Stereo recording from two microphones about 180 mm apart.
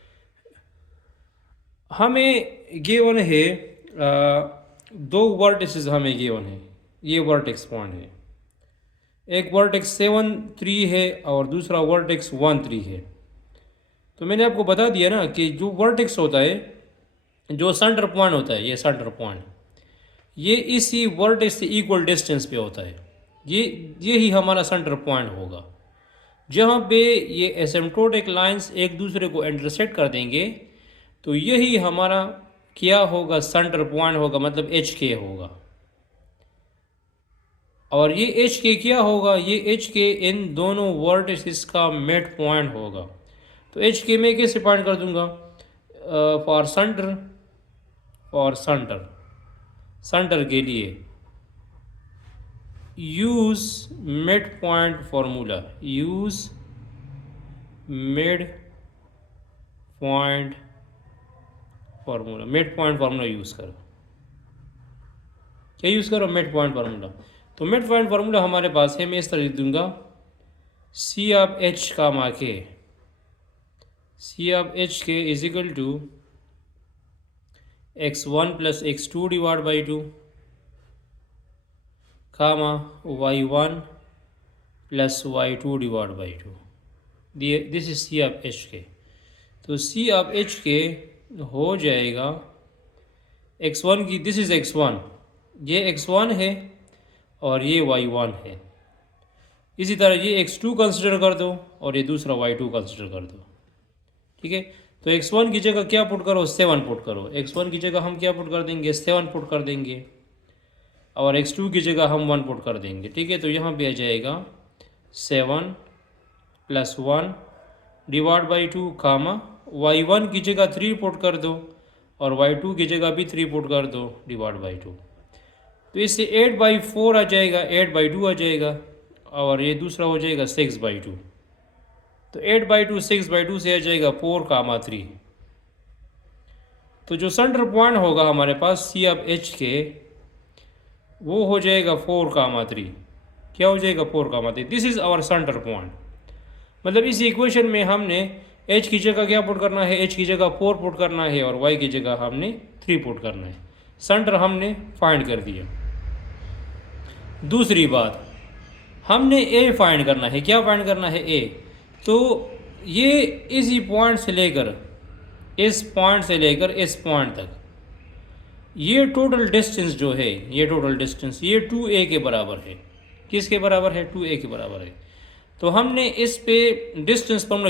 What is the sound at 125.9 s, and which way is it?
A man's voice, 30° left (ahead or behind).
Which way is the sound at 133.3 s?
30° left (ahead or behind).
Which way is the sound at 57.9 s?
30° left (ahead or behind).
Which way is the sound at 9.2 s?
30° left (ahead or behind).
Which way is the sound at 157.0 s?
30° left (ahead or behind).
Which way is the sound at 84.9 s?
30° left (ahead or behind).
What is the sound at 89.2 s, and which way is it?
A man's voice, 30° left (ahead or behind).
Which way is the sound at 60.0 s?
30° left (ahead or behind).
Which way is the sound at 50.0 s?
30° left (ahead or behind).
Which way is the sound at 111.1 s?
30° left (ahead or behind).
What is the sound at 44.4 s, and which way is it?
A man's voice, 25° left (ahead or behind).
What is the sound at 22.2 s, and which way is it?
A man's voice, 30° left (ahead or behind).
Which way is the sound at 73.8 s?
30° left (ahead or behind).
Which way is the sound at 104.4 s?
30° left (ahead or behind).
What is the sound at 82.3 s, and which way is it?
A man's voice, 30° left (ahead or behind).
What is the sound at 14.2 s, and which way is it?
A man's voice, 30° left (ahead or behind).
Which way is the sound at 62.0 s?
35° left (ahead or behind).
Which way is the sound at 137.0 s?
30° left (ahead or behind).